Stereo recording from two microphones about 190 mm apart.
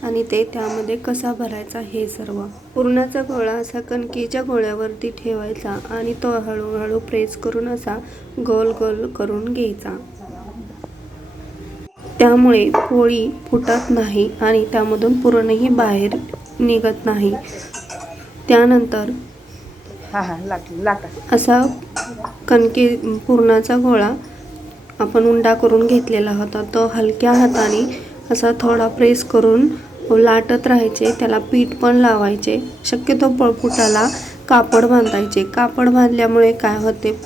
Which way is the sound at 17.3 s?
Centre (ahead or behind).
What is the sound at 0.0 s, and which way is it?
Speech, 15° right (ahead or behind).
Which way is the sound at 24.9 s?
Centre (ahead or behind).